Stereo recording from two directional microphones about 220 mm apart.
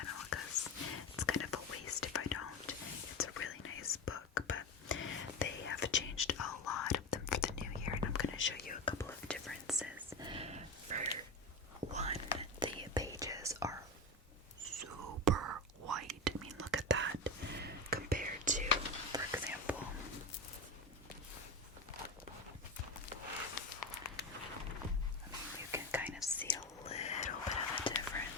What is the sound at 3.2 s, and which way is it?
Whispering, 70° left (ahead or behind).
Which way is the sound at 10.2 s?
20° right (ahead or behind).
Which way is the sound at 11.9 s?
30° right (ahead or behind).